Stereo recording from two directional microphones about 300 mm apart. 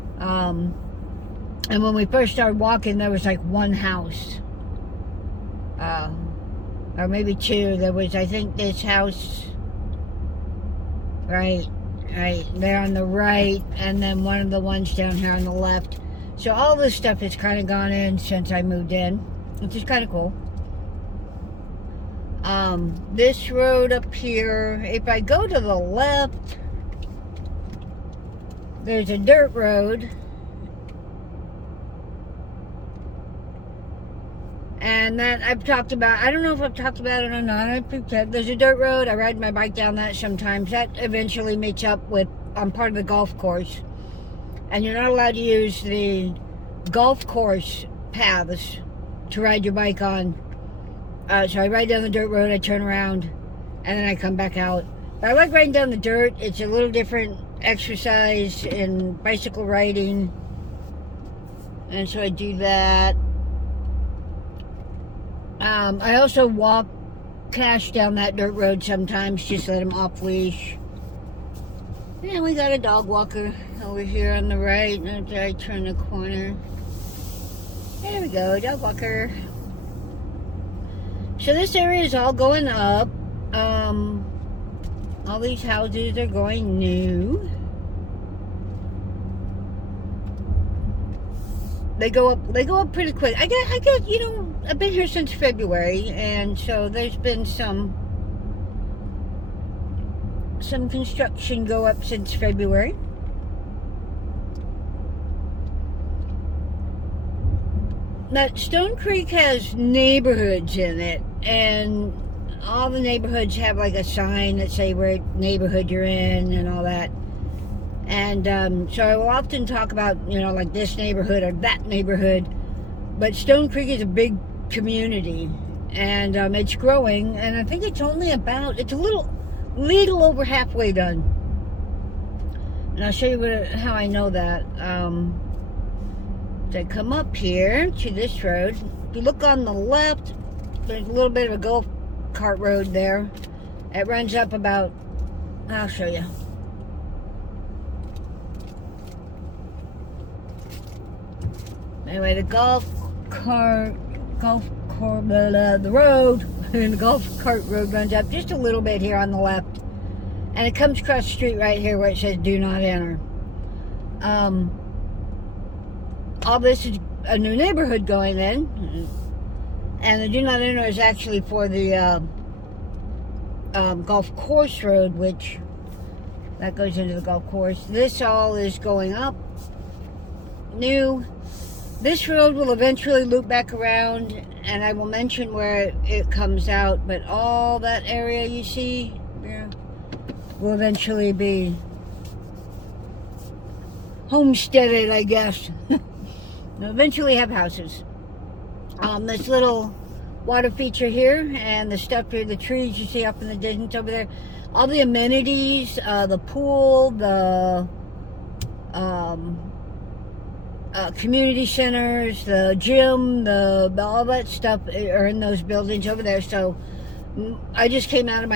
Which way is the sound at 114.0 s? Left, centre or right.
Centre.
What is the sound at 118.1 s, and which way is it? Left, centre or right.
Speech, centre.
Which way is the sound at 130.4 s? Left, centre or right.
Centre.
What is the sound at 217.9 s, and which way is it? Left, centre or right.
Speech, centre.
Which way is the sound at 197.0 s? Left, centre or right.
Centre.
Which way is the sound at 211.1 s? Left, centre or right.
Centre.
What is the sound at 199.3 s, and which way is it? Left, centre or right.
Speech, centre.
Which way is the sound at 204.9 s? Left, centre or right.
Centre.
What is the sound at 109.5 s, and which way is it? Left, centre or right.
Speech, centre.